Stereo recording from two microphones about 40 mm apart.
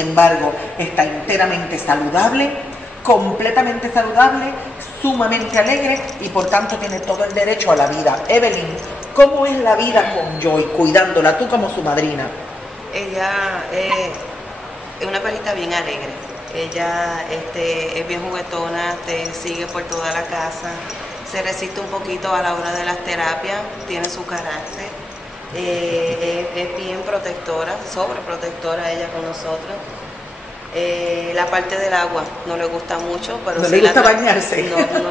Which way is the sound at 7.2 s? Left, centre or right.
Left.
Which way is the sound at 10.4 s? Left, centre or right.
Left.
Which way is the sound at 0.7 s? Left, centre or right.
Left.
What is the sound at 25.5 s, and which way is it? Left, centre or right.
Mantra, centre.